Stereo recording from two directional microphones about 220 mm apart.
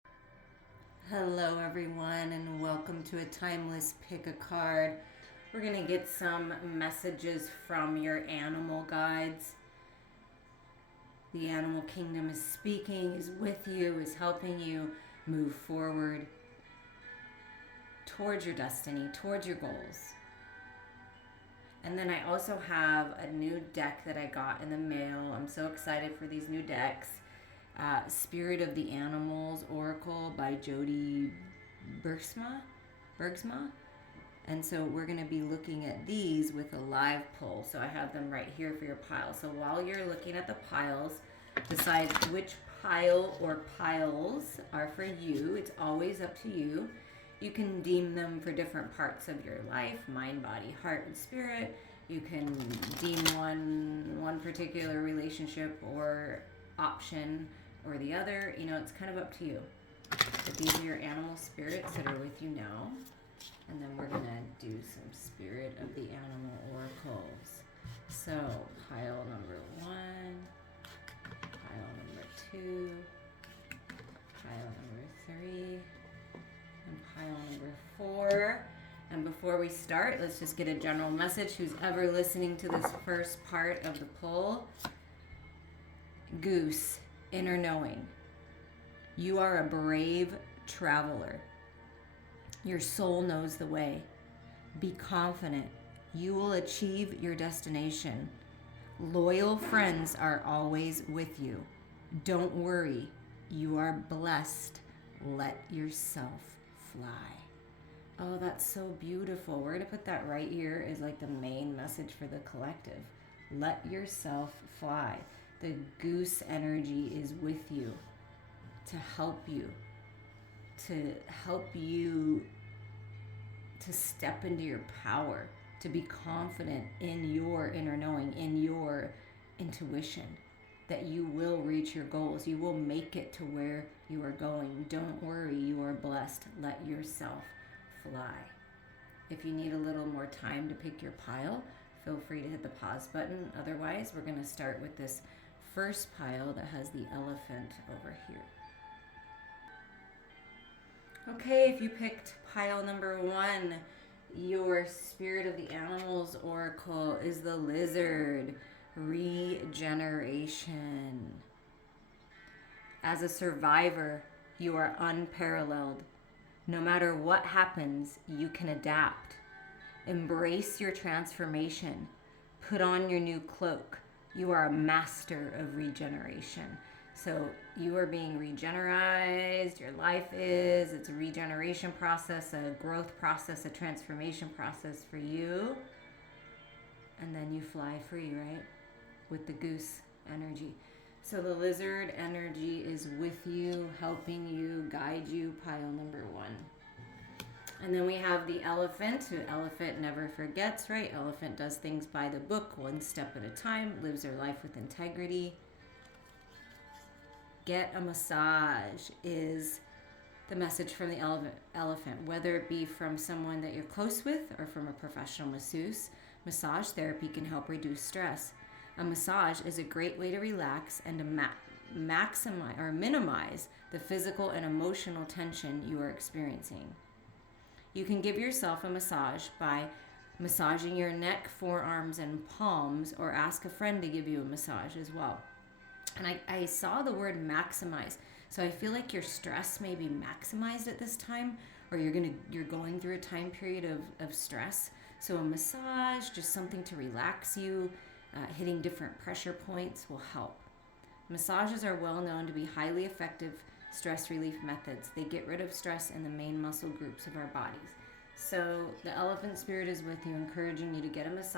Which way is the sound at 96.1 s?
50° left (ahead or behind).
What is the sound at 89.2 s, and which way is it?
A woman's voice, 50° left (ahead or behind).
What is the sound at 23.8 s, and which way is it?
Speech, 50° left (ahead or behind).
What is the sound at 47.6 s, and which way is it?
Speech, 55° left (ahead or behind).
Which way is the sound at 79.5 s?
55° left (ahead or behind).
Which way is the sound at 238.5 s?
50° left (ahead or behind).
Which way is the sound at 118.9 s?
50° left (ahead or behind).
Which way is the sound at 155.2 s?
50° left (ahead or behind).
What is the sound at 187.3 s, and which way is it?
Speech, 50° left (ahead or behind).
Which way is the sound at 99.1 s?
50° left (ahead or behind).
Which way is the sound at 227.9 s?
50° left (ahead or behind).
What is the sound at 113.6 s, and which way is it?
Speech, 45° left (ahead or behind).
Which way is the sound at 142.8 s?
55° left (ahead or behind).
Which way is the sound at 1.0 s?
45° left (ahead or behind).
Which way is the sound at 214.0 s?
50° left (ahead or behind).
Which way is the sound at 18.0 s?
50° left (ahead or behind).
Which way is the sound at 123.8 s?
50° left (ahead or behind).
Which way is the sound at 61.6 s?
55° left (ahead or behind).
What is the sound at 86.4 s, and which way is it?
A woman's voice, 50° left (ahead or behind).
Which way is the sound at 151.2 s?
55° left (ahead or behind).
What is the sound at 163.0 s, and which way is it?
Speech, 50° left (ahead or behind).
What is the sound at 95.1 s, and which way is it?
Music, 50° left (ahead or behind).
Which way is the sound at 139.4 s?
55° left (ahead or behind).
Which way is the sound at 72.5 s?
50° left (ahead or behind).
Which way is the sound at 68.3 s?
55° left (ahead or behind).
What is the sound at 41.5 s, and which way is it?
Speech, 15° left (ahead or behind).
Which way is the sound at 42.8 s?
55° left (ahead or behind).